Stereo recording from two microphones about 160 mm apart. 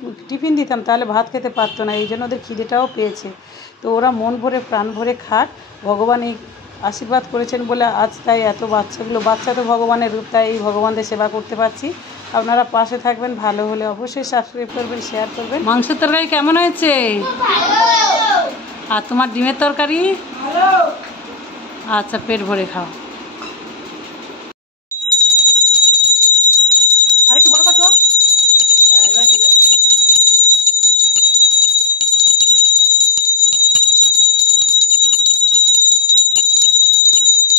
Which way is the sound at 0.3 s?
25° left (ahead or behind).